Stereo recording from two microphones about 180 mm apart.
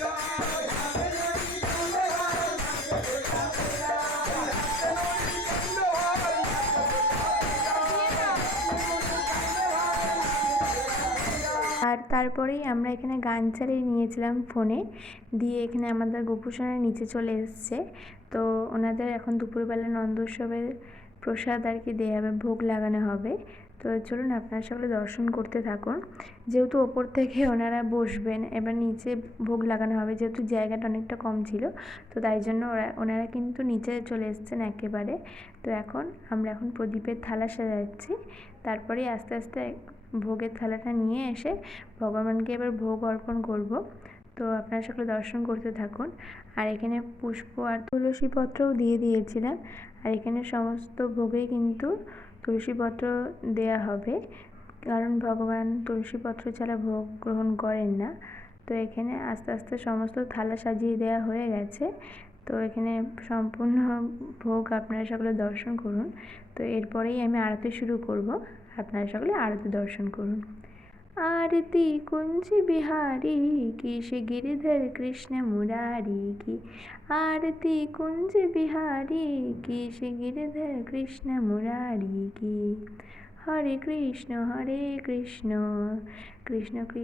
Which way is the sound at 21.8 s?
5° left (ahead or behind).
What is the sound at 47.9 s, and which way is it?
A woman's voice, 20° left (ahead or behind).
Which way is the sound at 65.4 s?
10° left (ahead or behind).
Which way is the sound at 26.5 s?
Centre (ahead or behind).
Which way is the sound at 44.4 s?
5° left (ahead or behind).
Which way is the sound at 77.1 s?
Centre (ahead or behind).